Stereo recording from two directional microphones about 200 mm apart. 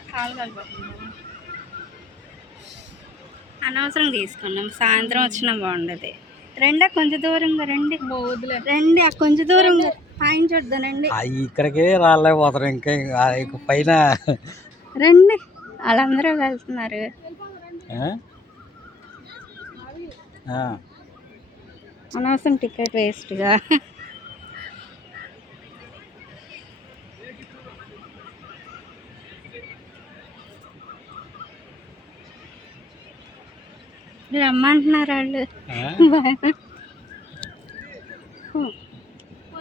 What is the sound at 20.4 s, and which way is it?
Speech, 20° left (ahead or behind).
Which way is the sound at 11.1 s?
10° left (ahead or behind).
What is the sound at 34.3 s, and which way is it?
Speech, 30° right (ahead or behind).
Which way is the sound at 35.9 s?
25° left (ahead or behind).